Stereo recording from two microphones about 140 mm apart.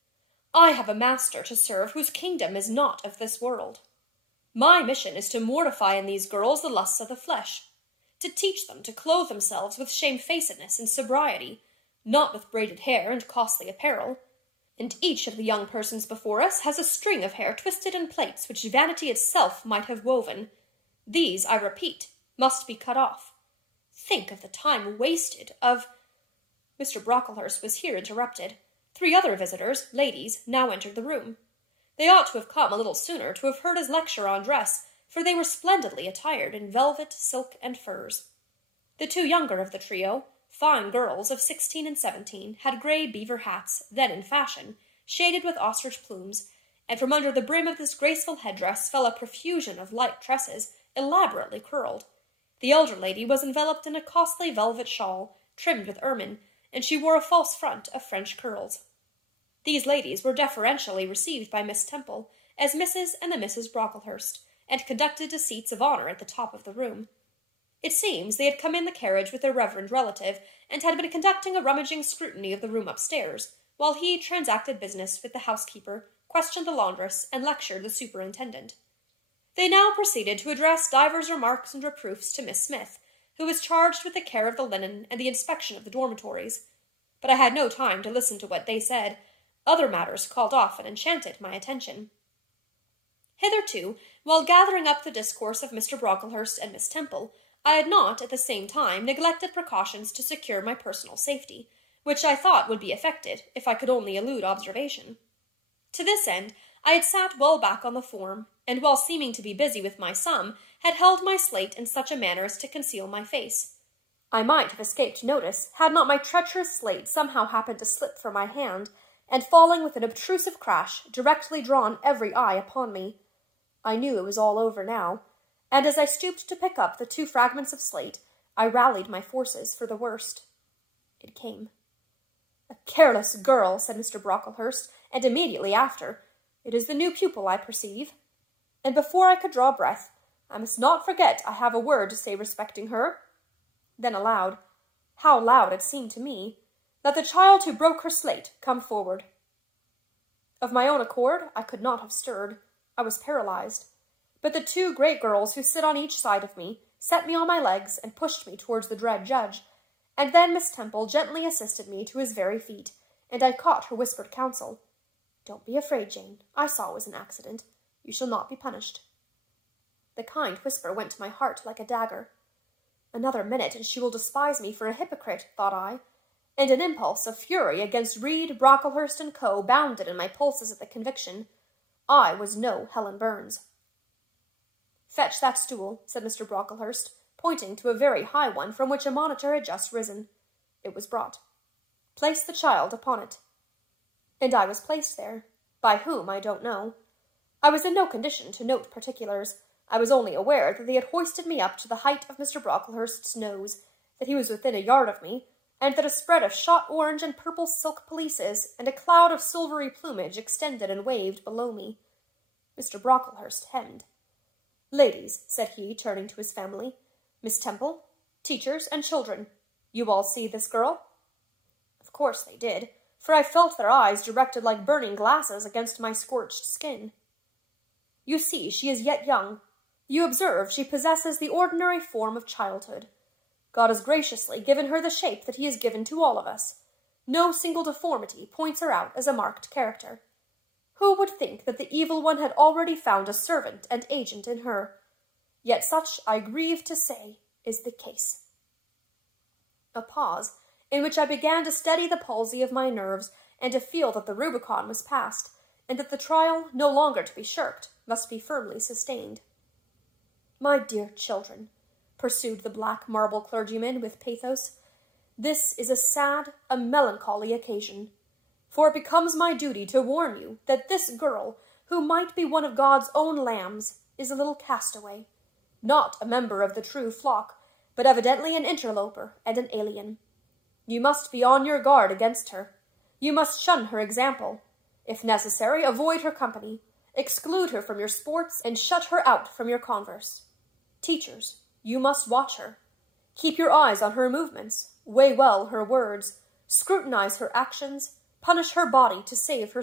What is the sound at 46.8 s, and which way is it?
A woman's voice, 45° left (ahead or behind).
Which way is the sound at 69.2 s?
45° left (ahead or behind).